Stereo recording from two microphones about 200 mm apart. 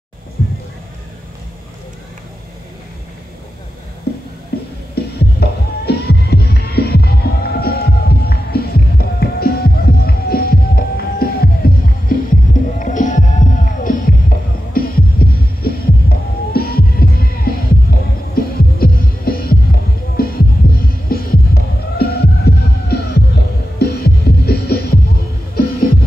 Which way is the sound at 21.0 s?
50° left (ahead or behind).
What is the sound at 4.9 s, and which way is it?
Music, 55° left (ahead or behind).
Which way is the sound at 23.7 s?
50° left (ahead or behind).